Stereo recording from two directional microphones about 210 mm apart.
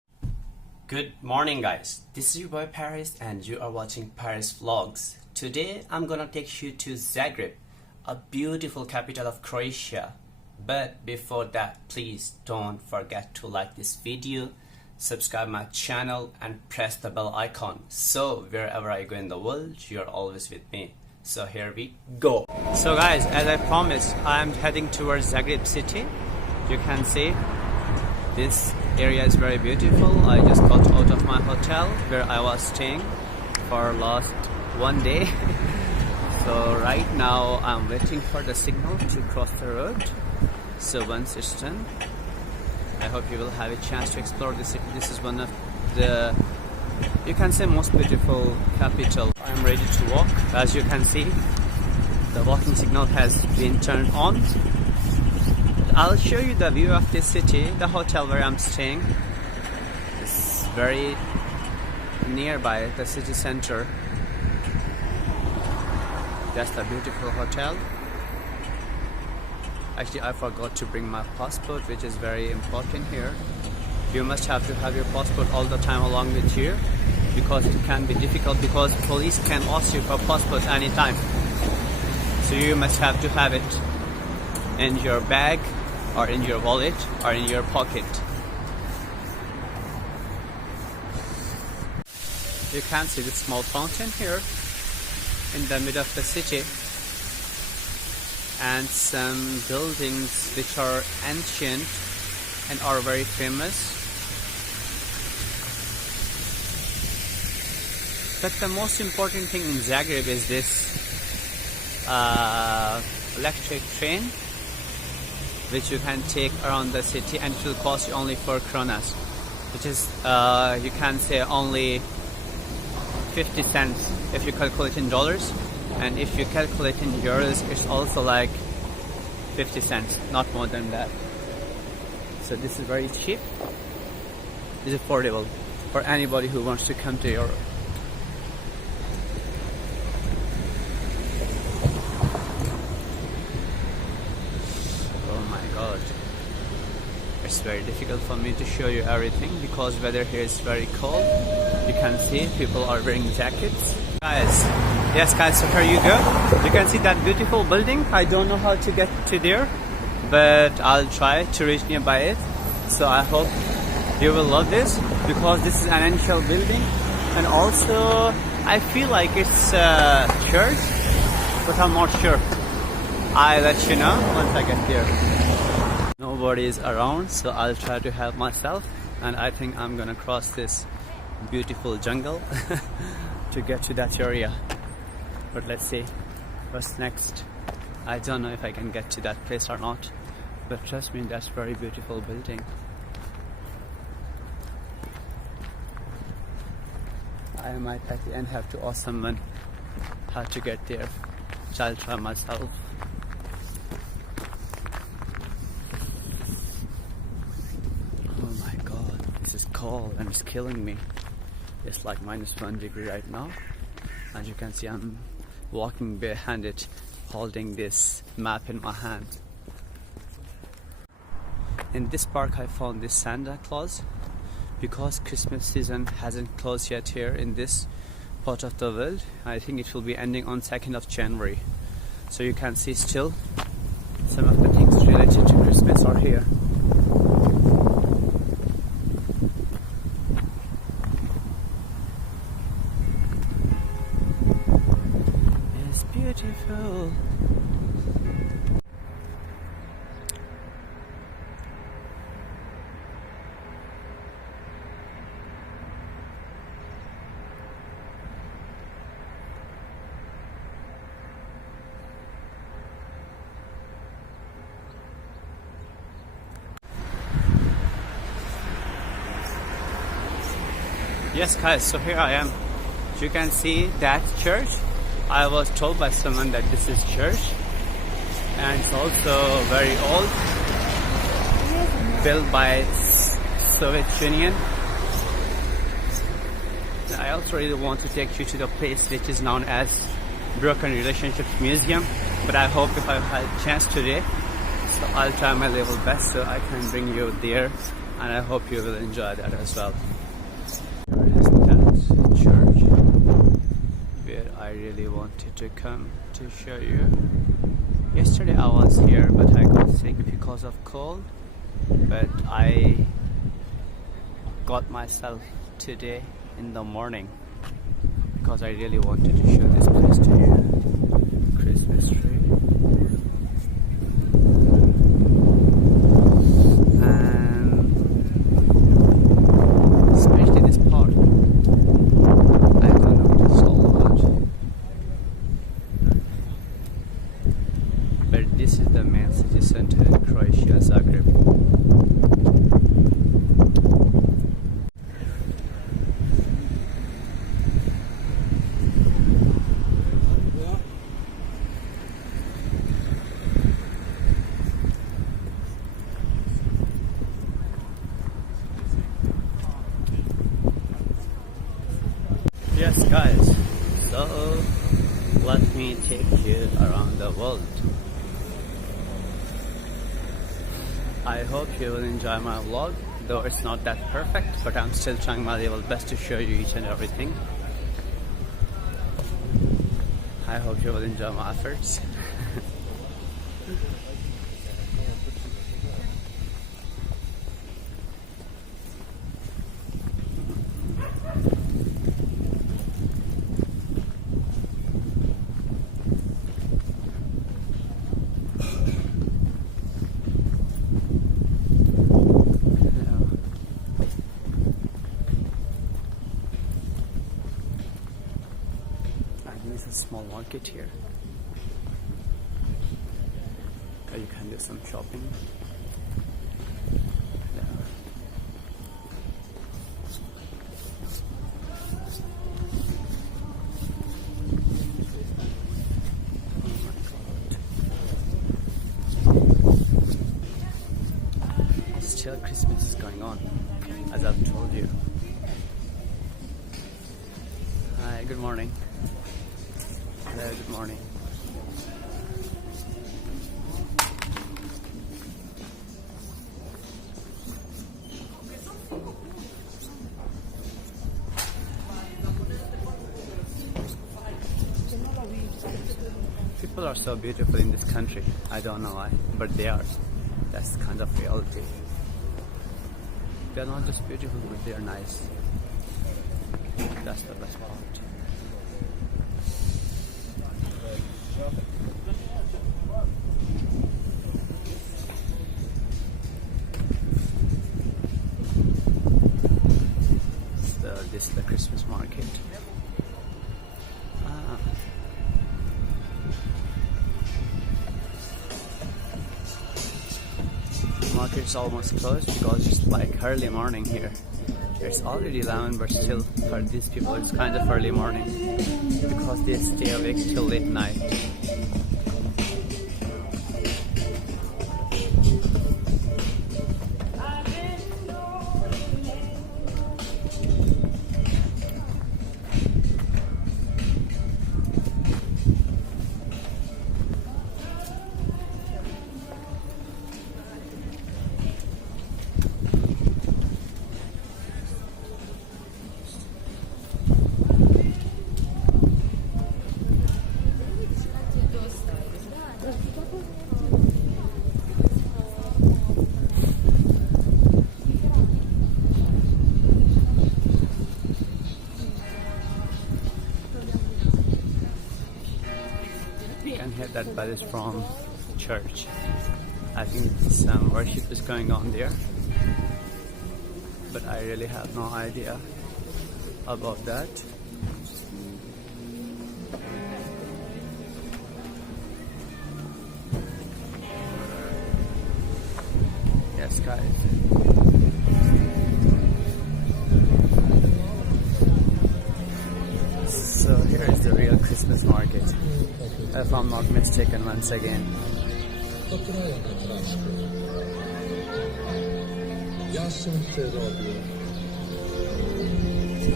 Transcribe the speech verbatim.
Good morning guys, this is your boy Paris and you are watching Paris Vlogs. Today I'm gonna take you to Zagreb, a beautiful capital of Croatia. But before that, please don't forget to like this video, subscribe my channel and press the bell icon, so wherever I go in the world you're always with me. So here we go. So guys, as I promised, I am heading towards Zagreb city. You can see this area is very beautiful. I just got out of my hotel where I was staying for last one day. So right now I'm waiting for the signal to cross the road. So once it's done, I hope you will have a chance to explore the city. This is one of the, you can say, most beautiful capital. I'm ready to walk. As you can see, the walking signal has been turned on. I'll show you the view of this city. The hotel where I'm staying is very nearby the city center. That's the beautiful hotel. Actually, I forgot to bring my passport, which is very important here. You must have to have your passport all the time along with you, because it can be difficult, because police can ask you for passport anytime. So you must have to have it in your bag or in your wallet or in your pocket. You can see this small fountain here in the middle of the city, and some buildings which are ancient and are very famous. But the most important thing in Zagreb is this uh, electric train, which you can take around the city, and it will cost you only four kronas, which is uh, you can say only fifty cents if you calculate in dollars, and if you calculate in euros it's also like fifty cents, not more than that. So this is very cheap. It's affordable for anybody who wants to come to Europe. It's very difficult for me to show you everything because weather here is very cold. You can see people are wearing jackets. Guys, yes guys, so here you go. You can see that beautiful building. I don't know how to get to there. but I'll try to reach nearby it. So I hope you will love this, because this is an ancient building, and also I feel like it's a church, but I'm not sure. I'll let you know once I get here. Nobody is around, so I'll try to help myself, and I think I'm gonna cross this beautiful jungle to get to that area. But let's see what's next. I don't know if I can get to that place or not, but trust me, that's very beautiful building. I might at the end have to ask someone how to get there, so I'll try myself. Oh my god, this is cold and it's killing me. It's like minus one degree right now. As you can see, I'm walking barehanded, holding this map in my hand. In this park I found this Santa Claus, because Christmas season hasn't closed yet here in this part of the world. I think it will be ending on second of January. So you can see still some of the things related to Christmas are here. It's beautiful. Yes guys, so here I am. You can see that church. I was told by someone that this is church, and it's also very old, built by Soviet Union. I also really want to take you to the place which is known as Broken Relationships Museum, but I hope if I have a chance today, so I'll try my level best so I can bring you there, and I hope you will enjoy that as well. Church where I really wanted to come to show you. Yesterday I was here, but I got sick because of cold. but I got myself today in the morning because I really wanted to show this place to you. Christmas tree. And especially this part. I don't know what it's all about. But this is the main city center in Croatia, Zagreb. Yes guys, so let me take you around the world. I hope you will enjoy my vlog, though it's not that perfect, but I'm still trying my level best to show you each and everything. I hope you will enjoy my efforts. There's a small market here. You can do some shopping. Oh, still Christmas is going on, as I've told you. Hi, good morning. Hello, good morning. People are so beautiful in this country. I don't know why, but they are. That's kind of reality. They're not just beautiful, but they are nice. That's the best part. So this is the Christmas market. Ah. The market is almost closed because it's like early morning here. It's already eleven, but still for these people it's kind of early morning because they stay awake till late night. That bell is from church. I think some worship is going on there, but I really have no idea about that. Yes guys, so here is the real Christmas market, if I'm not mistaken once again. Ja sam te robię.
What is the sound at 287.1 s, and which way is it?
Speech, 5° right (ahead or behind).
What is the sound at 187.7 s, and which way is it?
Speech, 5° right (ahead or behind).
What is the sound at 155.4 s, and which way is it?
Speech, centre (ahead or behind).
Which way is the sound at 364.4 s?
50° left (ahead or behind).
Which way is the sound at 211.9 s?
10° right (ahead or behind).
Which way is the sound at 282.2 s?
5° right (ahead or behind).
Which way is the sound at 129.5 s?
5° right (ahead or behind).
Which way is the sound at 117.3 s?
5° right (ahead or behind).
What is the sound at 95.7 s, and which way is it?
Speech, centre (ahead or behind).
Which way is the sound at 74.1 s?
5° right (ahead or behind).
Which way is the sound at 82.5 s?
5° right (ahead or behind).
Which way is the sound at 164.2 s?
5° right (ahead or behind).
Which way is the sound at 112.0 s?
Centre (ahead or behind).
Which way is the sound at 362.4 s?
5° right (ahead or behind).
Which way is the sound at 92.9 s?
Centre (ahead or behind).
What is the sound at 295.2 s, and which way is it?
Speech, 5° right (ahead or behind).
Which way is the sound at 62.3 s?
5° right (ahead or behind).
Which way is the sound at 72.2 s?
Centre (ahead or behind).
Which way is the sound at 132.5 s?
10° right (ahead or behind).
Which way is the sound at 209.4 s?
5° right (ahead or behind).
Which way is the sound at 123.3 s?
5° right (ahead or behind).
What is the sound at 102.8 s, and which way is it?
Speech, centre (ahead or behind).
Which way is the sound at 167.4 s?
15° right (ahead or behind).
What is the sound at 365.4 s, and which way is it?
Speech, 5° right (ahead or behind).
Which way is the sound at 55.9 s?
5° right (ahead or behind).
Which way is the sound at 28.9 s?
5° right (ahead or behind).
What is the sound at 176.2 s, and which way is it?
Speech, 5° right (ahead or behind).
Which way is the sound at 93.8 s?
Centre (ahead or behind).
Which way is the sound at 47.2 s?
5° right (ahead or behind).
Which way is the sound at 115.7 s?
5° right (ahead or behind).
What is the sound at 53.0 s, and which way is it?
Speech, 5° right (ahead or behind).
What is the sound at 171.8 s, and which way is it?
Speech, 10° right (ahead or behind).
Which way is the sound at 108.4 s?
5° right (ahead or behind).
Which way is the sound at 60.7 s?
5° right (ahead or behind).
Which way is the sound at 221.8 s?
Centre (ahead or behind).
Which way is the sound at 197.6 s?
15° right (ahead or behind).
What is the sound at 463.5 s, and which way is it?
Speech, 10° right (ahead or behind).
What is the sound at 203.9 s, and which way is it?
Walk, 5° right (ahead or behind).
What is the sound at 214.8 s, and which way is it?
Speech, 5° right (ahead or behind).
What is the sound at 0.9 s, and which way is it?
Speech, centre (ahead or behind).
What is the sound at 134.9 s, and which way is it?
Speech, 10° right (ahead or behind).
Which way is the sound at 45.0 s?
Centre (ahead or behind).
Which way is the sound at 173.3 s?
5° right (ahead or behind).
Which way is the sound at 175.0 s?
50° right (ahead or behind).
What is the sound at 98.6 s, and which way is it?
Speech, centre (ahead or behind).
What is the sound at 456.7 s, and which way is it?
Speech, 10° right (ahead or behind).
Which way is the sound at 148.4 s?
5° right (ahead or behind).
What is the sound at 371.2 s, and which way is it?
Speech, 5° right (ahead or behind).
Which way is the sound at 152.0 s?
5° right (ahead or behind).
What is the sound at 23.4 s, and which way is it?
Speech, centre (ahead or behind).